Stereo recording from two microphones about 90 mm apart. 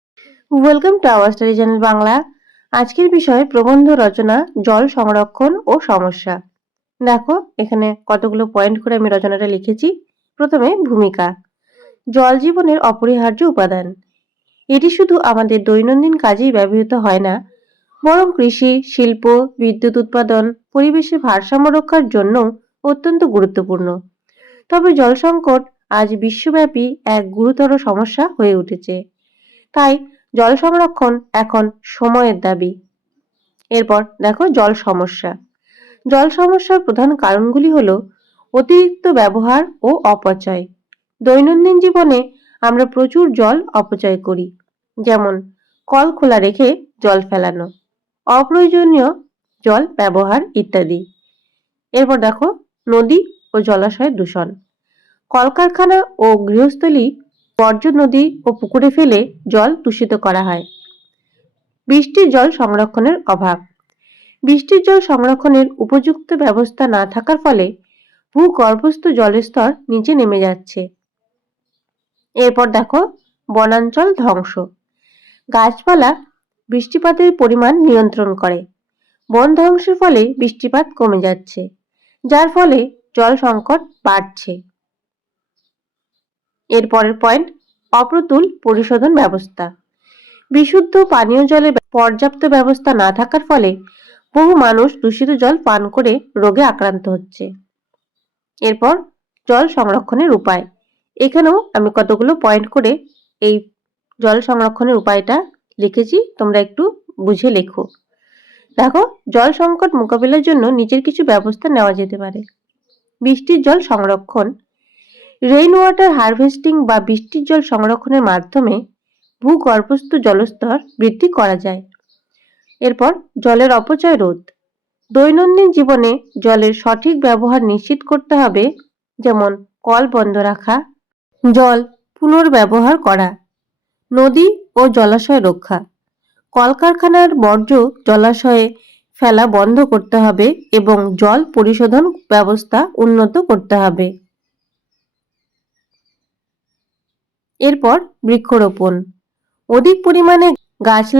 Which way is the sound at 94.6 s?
35° right (ahead or behind).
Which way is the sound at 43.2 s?
35° right (ahead or behind).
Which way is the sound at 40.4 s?
35° right (ahead or behind).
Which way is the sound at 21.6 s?
35° right (ahead or behind).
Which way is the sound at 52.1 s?
45° right (ahead or behind).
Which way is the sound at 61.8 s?
35° right (ahead or behind).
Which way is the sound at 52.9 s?
35° right (ahead or behind).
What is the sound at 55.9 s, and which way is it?
Speech, 30° right (ahead or behind).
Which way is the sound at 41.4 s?
30° right (ahead or behind).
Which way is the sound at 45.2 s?
25° right (ahead or behind).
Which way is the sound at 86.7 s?
40° right (ahead or behind).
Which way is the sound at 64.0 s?
40° right (ahead or behind).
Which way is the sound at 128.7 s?
30° right (ahead or behind).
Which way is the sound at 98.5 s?
35° right (ahead or behind).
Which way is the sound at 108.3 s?
40° right (ahead or behind).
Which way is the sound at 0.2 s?
40° right (ahead or behind).